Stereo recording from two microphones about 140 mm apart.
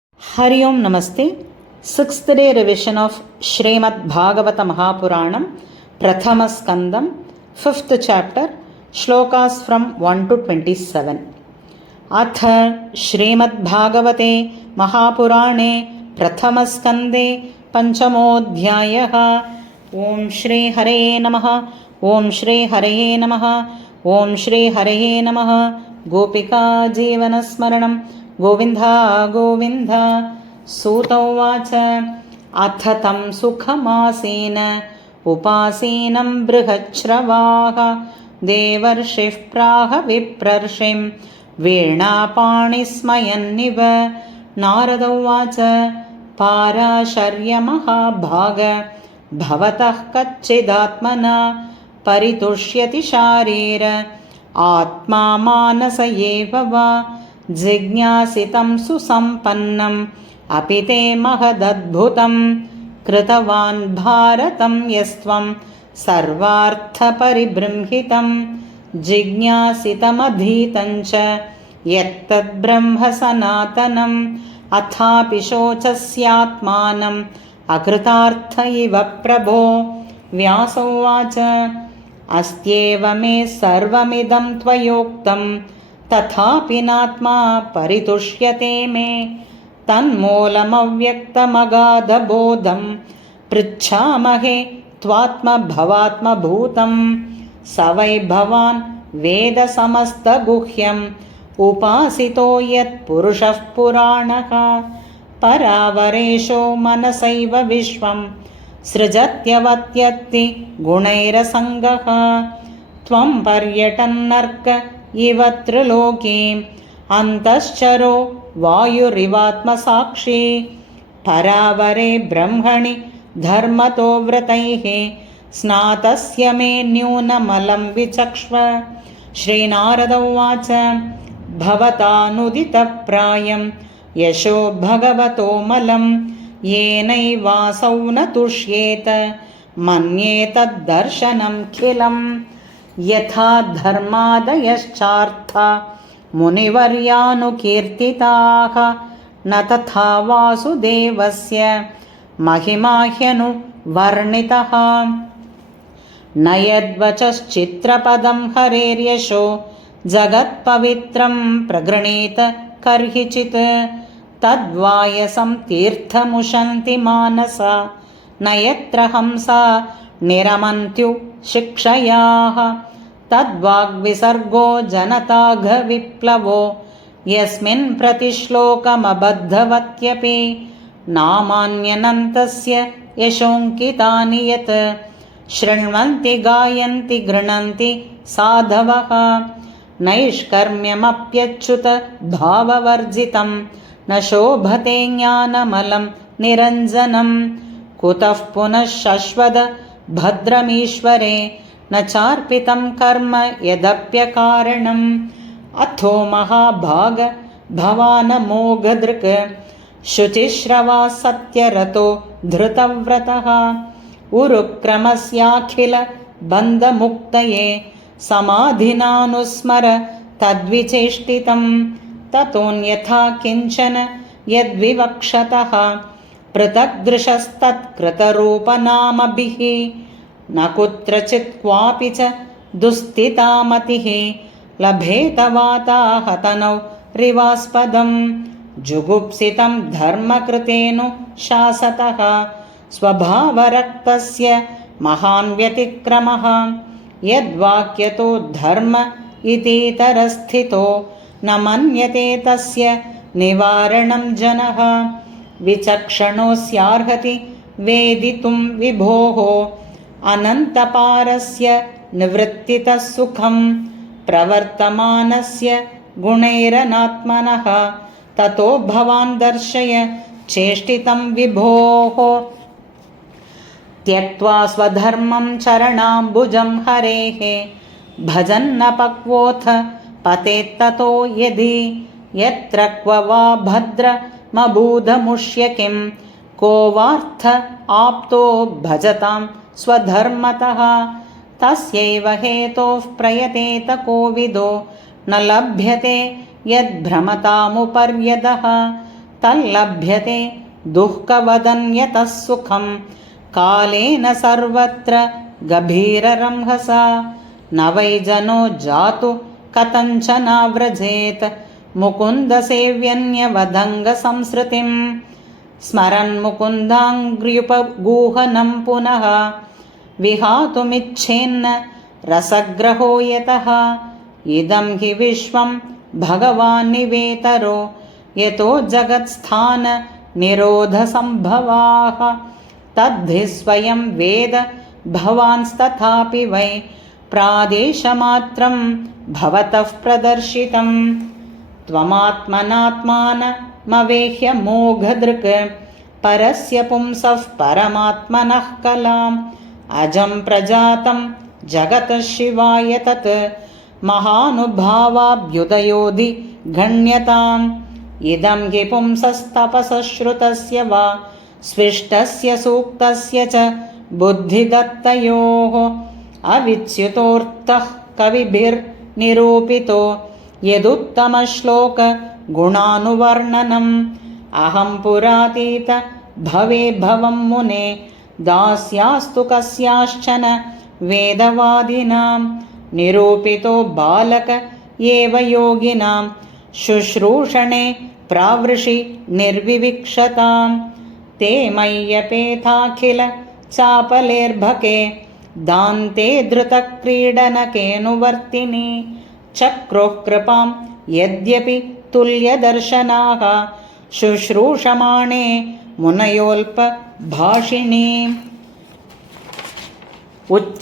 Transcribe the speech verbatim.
హరి ఓం నమస్తే. Sixth day revision of శ్రీమద్ భాగవత మహాపురాణం, ప్రథమ స్కందం, fifth chapter, shlokas from one to twenty seven. అథ శ్రీమద్ భాగవతే మహాపురాణే ప్రథమ స్కందే పంచమోధ్యాయః. ఓం శ్రీ హరయే నమః. ఓం శ్రీ హరయే నమః. ఓం శ్రీ హరయే నమః. గోపికా జీవనస్మరణం. గోవింద గోవింద. సూత ఉవాచ అథ తం సుఖమాసీన ఉపాసీనం బృహచ్రవాః దేవర్షిః ప్రాహ విప్రర్షిం వీణాపాణిస్మయన్నివ. నారద ఉవాచ పారాశర్య మహాభాగ భవతః కచ్చిదాత్మనా పరితుష్యతి శారీర ఆత్మా మానస ఏవ వా జిజ్ఞాసితం సుసంపన్నం అపి తే మహదద్భుతం కృతవాన్ భారతం యస్త్వం సర్వార్థ పరిబృంహితం జిజ్ఞాసితమధీతం చ యత్తద్బ్రహ్మ సనాతనం అథాపి శోచస్యాత్మానం అకృతార్థ ఇవ ప్రభో. వ్యాస ఉవాచ అస్త్యేవ మే సర్వమిదం త్వయోక్తం తథాపి నాత్మా పరితుష్యతే మే తన్మూలమవ్యక్తమగాధబోధం పృచ్ఛామహే త్వాత్మభవాత్మభూతం స వై భవాన్ వేద సమస్తగుహ్యం ఉపాసితో యత్ పురుషః పురాణః పరావరేషో మనసైవ విశ్వం సృజత్యవత్యత్తి గుణైరసంగః త్వం పర్యటన్నర్క ఇవ త్రిలోకీం అంతశ్చరో వాయురివాత్మసాక్షి పరావరే బ్రహ్మణి ధర్మతో వ్రతైః స్నాతస్య మే న్యూనమలం విచక్ష్వ. శ్రీనారద ఉవాచ భవతానుదితప్రాయం యశో భగవతో మలం ఏనైవాసౌ న తుష్యేత మన్యేతద్దర్శనం ఖిలం యథా ధర్మాదయశ్చార్థ మునివర్యానుకీర్తితాః న తథా వాసుదేవస్య మహిమా హ్యను వర్ణితః. న యద్వచశ్చిత్రపదం హరేర్యశో జగత్పవిత్రం ప్రగృణీత కర్హిచిత్ తద్వాయసం తీర్థముశంతి మానస నయత్ర హంసా నిరమంత్యు శిక్షయాః తద్వాగ్విసర్గో జనతాఘ విప్లవో యస్మిన్ ప్రతిశ్లోకమబద్ధవత్యపి నామాన్యనంతస్య యశోంకితాని యత్ శృణ్వంతి గాయంతి గృణంతి సాధవః నైష్కర్మ్యమప్యచ్యుత భావవర్జితం న శోభతే జ్ఞానమలం నిరంజనం కుతః పునః శశ్వద భద్రమీశ్వరే న చార్పితం కర్మ యదప్యకారణం. అథో మహాభాగ భవానమోఘదృక్ शुचिश्रवा सत्यरतो धृतव्रतः उरुक्रमस्याखिल बन्धमुक्तये समाधिनानुस्मर तद्विचेष्टितं ततोऽन्यथा किञ्चन यद्विवक्षतः पृथग्दृशस्तत्कृतरूपनामभिः न कुत्रचित् क्वापि च दुस्थिता मतिः लभेत वाताहतनौ रिवास्पदं जुगुप्सितं धर्मकृतेनु शासतः स्वभावरक्तस्य महान् व्यतिक्रमः यद्वाक्यतो धर्म इतीतरस्थितो न मन्यते तस्य निवारणं जनः विचक्षणोऽस्यार्हति वेदितुं विभोः अनन्तपारस्य निवृत्तितः सुखं प्रवर्तमानस्य गुणैरनात्मनः ततो भवान् दर्शय चेष्टितं विभोः त्यक्त्वा स्वधर्मं चरणाम्बुजं हरेः भजन्नपक्वोऽथ पतेत्ततो यदि यत्र क्व वा भद्रमबूधमुष्य किं को वार्थ आप्तो भजतां स्वधर्मतः तस्यैव हेतोः प्रयतेत कोविदो न लभ्यते यद्भ्रमतामुपर्यदः तल्लभ्यते दुःखवदन्यतः सुखं कालेन सर्वत्र गभीररंहसा न वै जनो जातु कथञ्चनाव्रजेत् मुकुन्दसेव्यन्यवदङ्गसंसृतिं स्मरन् मुकुन्दाङ्घ्र्युपगूहनं पुनः विहातुमिच्छेन्न रसग्रहो यतः इदं हि विश्वं भगवान्निवेतरो यतो जगत्स्थान निरोधसम्भवाः तद्धि स्वयं वेद भवांस्तथापि वै प्रादेशमात्रं भवतः प्रदर्शितं त्वमात्मनात्मानमवेह्य मोघदृक् परस्य पुंसः परमात्मनः कलाम् अजं प्रजातं जगतः शिवाय तत् महानुभावाभ्युदयोधि गण्यताम् इदं हि पुंसस्तपसः श्रुतस्य वा स्विष्टस्य सूक्तस्य च बुद्धिदत्तयोः अविच्युतोऽर्थः कविभिर्निरूपितो यदुत्तमश्लोकगुणानुवर्णनम् अहं पुरातीत भवे भवं मुने दास्यास्तु कस्याश्चन वेदवादिनां निरूपितो बालक एव योगिनां शुश्रूषणे प्रावृषि निर्विविक्षतां ते मय्यपेथाखिल चापलेर्भके दान्ते धृतक्रीडनकेऽनुवर्तिनि चक्रुः कृपां यद्यपि तुल्यदर्शनाः शुश्रूषमाणे मुनयोऽल्पभाषिणी।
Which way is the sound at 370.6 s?
45° right (ahead or behind).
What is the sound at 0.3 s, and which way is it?
A woman's voice, 50° right (ahead or behind).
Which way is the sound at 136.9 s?
55° right (ahead or behind).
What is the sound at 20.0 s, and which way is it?
Speech, 70° right (ahead or behind).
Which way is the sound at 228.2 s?
45° right (ahead or behind).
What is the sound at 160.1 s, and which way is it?
A woman's voice, 40° right (ahead or behind).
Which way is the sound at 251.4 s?
50° right (ahead or behind).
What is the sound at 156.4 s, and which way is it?
Speech, 40° right (ahead or behind).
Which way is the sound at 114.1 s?
45° right (ahead or behind).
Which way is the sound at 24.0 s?
40° right (ahead or behind).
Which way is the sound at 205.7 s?
50° right (ahead or behind).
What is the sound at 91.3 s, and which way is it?
A woman's voice, 45° right (ahead or behind).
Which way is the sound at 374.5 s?
50° right (ahead or behind).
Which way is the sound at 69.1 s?
45° right (ahead or behind).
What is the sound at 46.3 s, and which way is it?
Speech, 40° right (ahead or behind).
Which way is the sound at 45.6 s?
40° right (ahead or behind).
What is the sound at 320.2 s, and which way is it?
Speech, 40° right (ahead or behind).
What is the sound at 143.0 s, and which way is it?
Speech, 35° right (ahead or behind).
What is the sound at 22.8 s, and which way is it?
Speech, 45° right (ahead or behind).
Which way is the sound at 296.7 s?
35° right (ahead or behind).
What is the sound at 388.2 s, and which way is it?
Speech, 45° right (ahead or behind).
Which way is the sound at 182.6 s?
35° right (ahead or behind).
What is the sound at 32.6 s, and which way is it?
Mantra, 45° right (ahead or behind).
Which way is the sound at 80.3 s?
45° right (ahead or behind).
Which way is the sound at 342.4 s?
45° right (ahead or behind).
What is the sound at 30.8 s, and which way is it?
Speech, 35° right (ahead or behind).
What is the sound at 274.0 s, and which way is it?
Speech, 35° right (ahead or behind).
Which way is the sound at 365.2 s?
40° right (ahead or behind).